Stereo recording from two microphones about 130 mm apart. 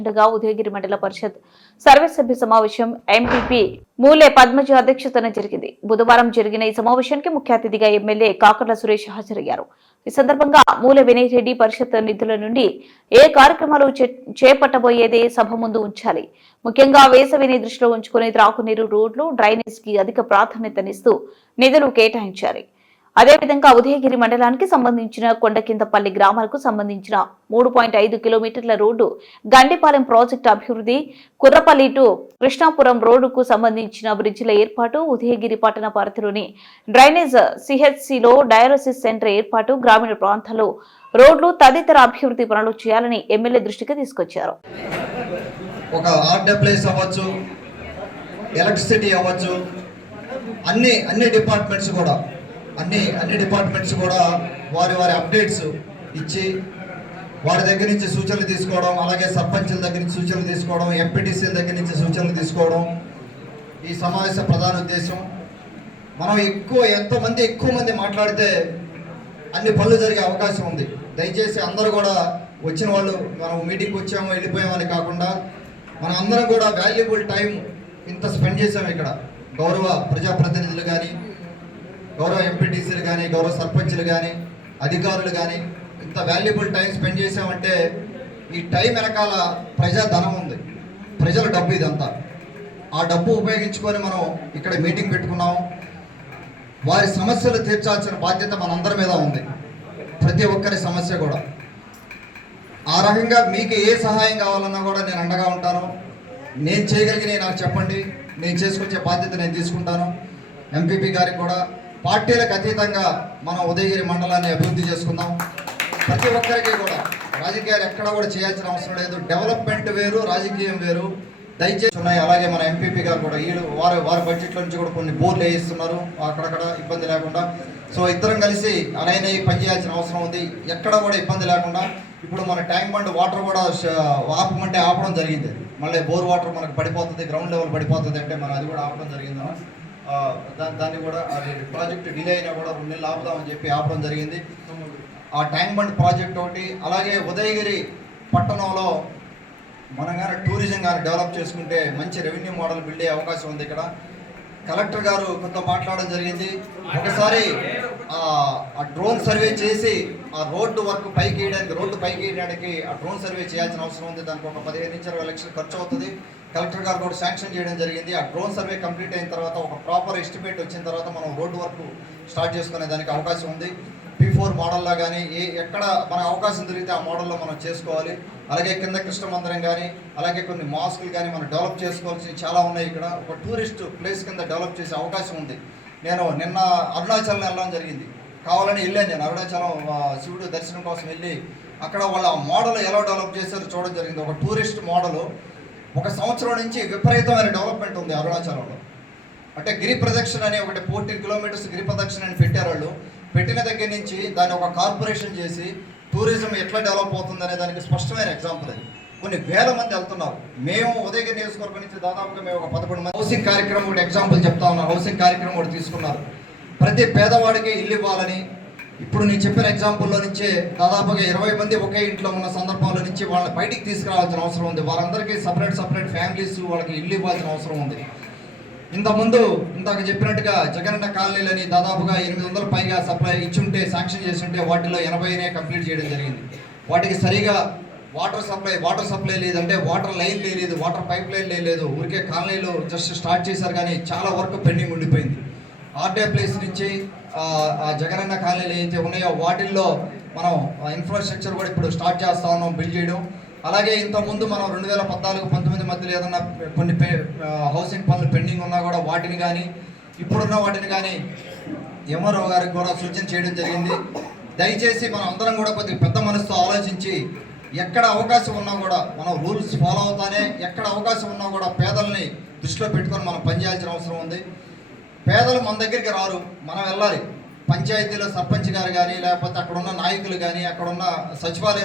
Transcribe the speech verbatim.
ఉదయగిరి మండల పరిషత్ సర్వసభ్య సమావేశం ఎంపీపీ మూలే పద్మజ అధ్యక్షతన జరిగింది. బుధవారం జరిగిన ఈ సమావేశానికి ముఖ్య అతిథిగా ఎమ్మెల్యే కాకర్ల సురేష్ హాజరయ్యారు. ఈ సందర్భంగా మూలే వినయ్ రెడ్డి పరిషత్ నిధుల నుండి ఏ కార్యక్రమాలు చేపట్టబోయేదే సభ ముందు ఉంచాలి, ముఖ్యంగా వేసవిని దృష్టిలో ఉంచుకుని త్రాగునీరు, రోడ్లు, డ్రైనేజ్ కి అధిక ప్రాధాన్యతనిస్తూ నిధులు కేటాయించాలి. అదేవిధంగా ఉదయగిరి మండలానికి సంబంధించిన కొండకిందపల్లి గ్రామాలకు సంబంధించిన మూడు పాయింట్ ఐదు కిలోమీటర్ల రోడ్డు, గండిపాలెం ప్రాజెక్టు అభివృద్ధి, కుర్రపల్లి టు కృష్ణాపురం రోడ్డుకు సంబంధించిన బ్రిడ్జిల ఏర్పాటు, ఉదయగిరి పట్టణ పరిధిలోని డ్రైనేజ్, సిహెచ్సిలో డయాలసిస్ సెంటర్ ఏర్పాటు, గ్రామీణ ప్రాంతాల్లో రోడ్లు తదితర అభివృద్ధి పనులు చేయాలని ఎమ్మెల్యే దృష్టికి తీసుకొచ్చారు. ఒక ఆర్ట్ ప్లేస్ అవ్వచ్చు, ఎలక్ట్రిసిటీ అవ్వచ్చు, అన్ని అన్ని డిపార్ట్మెంట్స్ కూడా అన్ని అన్ని డిపార్ట్మెంట్స్ కూడా వారి వారి అప్డేట్స్ ఇచ్చి వారి దగ్గర నుంచి సూచనలు తీసుకోవడం, అలాగే సర్పంచుల దగ్గర నుంచి సూచనలు తీసుకోవడం, ఎంపీటీసీల దగ్గర నుంచి సూచనలు తీసుకోవడం ఈ సమావేశ ప్రధాన ఉద్దేశం. మనం ఎక్కువ ఎంతమంది ఎక్కువ మంది మాట్లాడితే అన్ని పనులు జరిగే అవకాశం ఉంది. దయచేసి అందరూ కూడా వచ్చిన వాళ్ళు మనం మీటింగ్కి వచ్చామో వెళ్ళిపోయామని కాకుండా మనం అందరం కూడా వాల్యుబుల్ టైం ఇంత స్పెండ్ చేసాము ఇక్కడ. గౌరవ ప్రజాప్రతినిధులు కానీ, గౌరవ ఎంపీటీసీలు కానీ, గౌరవ సర్పంచులు కానీ, అధికారులు కానీ ఇంత వాల్యుబుల్ టైం స్పెండ్ చేసామంటే ఈ టైం వెనకాల ప్రజా ధనం ఉంది, ప్రజల డబ్బు ఇదంతా. ఆ డబ్బు ఉపయోగించుకొని మనం ఇక్కడ మీటింగ్ పెట్టుకున్నాం. వారి సమస్యలు తీర్చాల్సిన బాధ్యత మనందరి మీద ఉంది, ప్రతి ఒక్కరి సమస్య కూడా. ఆ రకంగా మీకు ఏ సహాయం కావాలన్నా కూడా నేను అండగా ఉంటాను. నేను చేయగలిగిన నాకు చెప్పండి, నేను చేసుకొచ్చే బాధ్యత నేను తీసుకుంటాను. ఎంపీపీ గారికి కూడా పార్టీలకు అతీతంగా మనం ఉదయగిరి మండలాన్ని అభివృద్ధి చేసుకుందాం. ప్రతి ఒక్కరికి కూడా రాజకీయాలు ఎక్కడ కూడా చేయాల్సిన అవసరం లేదు. డెవలప్మెంట్ వేరు, రాజకీయం వేరు. దయచేసి ఉన్నాయి. అలాగే మన ఎంపీపీ గారు కూడా వీళ్ళు వారి వారి బడ్జెట్లో నుంచి కూడా కొన్ని బోర్లు వేయిస్తున్నారు, అక్కడక్కడ ఇబ్బంది లేకుండా. సో ఇద్దరం కలిసి అలానే పని చేయాల్సిన అవసరం ఉంది, ఎక్కడ కూడా ఇబ్బంది లేకుండా. ఇప్పుడు మన ట్యాంక్ బండ్ వాటర్ కూడా ఆపమంటే ఆపడం జరిగింది. మళ్ళీ బోర్ వాటర్ మనకు పడిపోతుంది, గ్రౌండ్ లెవెల్ పడిపోతుంది అంటే మనం అది కూడా ఆపడం జరిగింది. దాన్ని దాన్ని కూడా అది ప్రాజెక్ట్ డిలే అయినా కూడా రెండు నెలలు ఆపుదామని చెప్పి ఆపడం జరిగింది. ఆ ట్యాంక్ బండ్ ప్రాజెక్ట్ ఒకటి. అలాగే ఉదయగిరి పట్టణంలో మనం కానీ టూరిజం కానీ డెవలప్ చేసుకుంటే మంచి రెవెన్యూ మోడల్ బిల్డ్ అయ్యే అవకాశం ఉంది. ఇక్కడ కలెక్టర్ గారు కొంత మాట్లాడడం జరిగింది. ఒకసారి ఆ డ్రోన్ సర్వే చేసి ఆ రోడ్డు వర్క్ పైకి వేయడానికి రోడ్డు పైకి వేయడానికి ఆ డ్రోన్ సర్వే చేయాల్సిన అవసరం ఉంది. దానికి ఒక పదిహేను నుంచి ఇరవై లక్షలు ఖర్చు అవుతుంది. కలెక్టర్ గారు కూడా శాంక్షన్ చేయడం జరిగింది. ఆ డ్రోన్ సర్వే కంప్లీట్ అయిన తర్వాత ఒక ప్రాపర్ ఎస్టిమేట్ వచ్చిన తర్వాత మనం రోడ్డు వర్క్ స్టార్ట్ చేసుకునే దానికి అవకాశం ఉంది. పీ ఫోర్ మోడల్లో కానీ ఏ ఎక్కడ మనకు అవకాశం దొరికితే ఆ మోడల్లో మనం చేసుకోవాలి. అలాగే కింద కృష్ణ మందిరం కానీ, అలాగే కొన్ని మాస్కులు కానీ మనం డెవలప్ చేసుకోవాల్సి చాలా ఉన్నాయి. ఇక్కడ ఒక టూరిస్ట్ ప్లేస్ కింద డెవలప్ చేసే అవకాశం ఉంది. నేను నిన్న అరుణాచలం వెళ్ళడం జరిగింది. కావాలని వెళ్ళాను నేను అరుణాచలం శివుడు దర్శనం కోసం వెళ్ళి అక్కడ వాళ్ళ మోడల్ ఎలా డెవలప్ చేశారో చూడడం జరిగింది. ఒక టూరిస్ట్ మోడల్ ఒక సంవత్సరం నుంచి విపరీతమైన డెవలప్మెంట్ ఉంది అరుణాచలంలో. అంటే గిరి ప్రదక్షిణ అని ఒకటి ఫోర్టీన్ కిలోమీటర్స్ గిరి ప్రదక్షిణ అని పెట్టారు వాళ్ళు. పెట్టిన దగ్గర నుంచి దాన్ని ఒక కార్పొరేషన్ చేసి టూరిజం ఎట్లా డెవలప్ అవుతుంది అనే దానికి స్పష్టమైన ఎగ్జాంపుల్ అది. కొన్ని వేల మంది వెళ్తున్నారు. మేము ఉదయగిరి నియోజకవర్గం నుంచి దాదాపుగా మేము ఒక పదకొండు మంది హౌసింగ్ కార్యక్రమం ఒకటి ఎగ్జాంపుల్ చెప్తా ఉన్నాం. హౌసింగ్ కార్యక్రమం ఒకటి తీసుకున్నారు. ప్రతి పేదవాడికి ఇల్లు ఇవ్వాలని ఇప్పుడు నేను చెప్పిన ఎగ్జాంపుల్లో నుంచే దాదాపుగా ఇరవై మంది ఒకే ఇంట్లో ఉన్న సందర్భాల నుంచి వాళ్ళని బయటికి తీసుకురావాల్సిన అవసరం ఉంది. వారందరికీ సపరేట్ సపరేట్ ఫ్యామిలీస్ వాళ్ళకి ఇల్లు ఇవ్వాల్సిన అవసరం ఉంది. ఇంతకుముందు ఇందాక చెప్పినట్టుగా జగనన్న కాలనీలని దాదాపుగా ఎనిమిది వందల పైగా సప్లై ఇచ్చుంటే శాంక్షన్ చేసి ఉంటే వాటిలో ఎనభైనే కంప్లీట్ చేయడం జరిగింది. వాటికి సరిగా వాటర్ సప్లై వాటర్ సప్లై లేదంటే వాటర్ లైన్ లేదు, వాటర్ పైప్ లైన్ లేదు. ఊరికే కాలనీలో జస్ట్ స్టార్ట్ చేశారు కానీ చాలా వర్క్ పెండింగ్ ఉండిపోయింది. ఆర్డే ప్లేస్ నుంచి ఆ జగనన్న కాలనీలు ఏదైతే ఉన్నాయో వాటిల్లో మనం ఇన్ఫ్రాస్ట్రక్చర్ కూడా ఇప్పుడు స్టార్ట్ చేస్తా ఉన్నాం బిల్డ్ చేయడం. అలాగే ఇంతకుముందు మనం రెండు వేల పద్నాలుగు పంతొమ్మిది మధ్యలో ఏదన్నా కొన్ని హౌసింగ్ పనులు పెండింగ్ ఉన్నా కూడా వాటిని కానీ ఇప్పుడున్న వాటిని కానీ ఎంఆర్ఓ గారికి కూడా సూచన చేయడం జరిగింది. దయచేసి మనం అందరం కూడా కొద్దిగా పెద్ద మనసుతో ఆలోచించి ఎక్కడ అవకాశం ఉన్నా కూడా మనం రూల్స్ ఫాలో అవుతానే ఎక్కడ అవకాశం ఉన్నా కూడా పేదల్ని దృష్టిలో పెట్టుకొని మనం పనిచేయాల్సిన అవసరం ఉంది. పేదలు మన దగ్గరికి రారు, మనం వెళ్ళాలి. పంచాయతీలో సర్పంచ్ గారు కానీ లేకపోతే అక్కడున్న నాయకులు కానీ అక్కడున్న సచివాలయం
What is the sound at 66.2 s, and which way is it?
A man's voice, 70° right (ahead or behind).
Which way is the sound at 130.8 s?
60° right (ahead or behind).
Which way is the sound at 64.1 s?
60° right (ahead or behind).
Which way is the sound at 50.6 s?
70° right (ahead or behind).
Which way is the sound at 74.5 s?
70° right (ahead or behind).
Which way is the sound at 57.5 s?
70° right (ahead or behind).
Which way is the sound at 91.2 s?
45° right (ahead or behind).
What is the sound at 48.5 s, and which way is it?
A man's voice, 65° right (ahead or behind).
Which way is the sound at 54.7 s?
70° right (ahead or behind).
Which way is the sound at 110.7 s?
45° right (ahead or behind).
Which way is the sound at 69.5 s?
70° right (ahead or behind).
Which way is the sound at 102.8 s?
45° right (ahead or behind).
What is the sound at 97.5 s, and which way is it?
A man's voice, 40° right (ahead or behind).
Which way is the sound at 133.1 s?
60° right (ahead or behind).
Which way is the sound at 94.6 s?
45° right (ahead or behind).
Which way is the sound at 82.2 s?
65° right (ahead or behind).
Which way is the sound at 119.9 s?
45° right (ahead or behind).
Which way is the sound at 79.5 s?
65° right (ahead or behind).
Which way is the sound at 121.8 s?
55° right (ahead or behind).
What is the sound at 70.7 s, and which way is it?
A man's voice, 70° right (ahead or behind).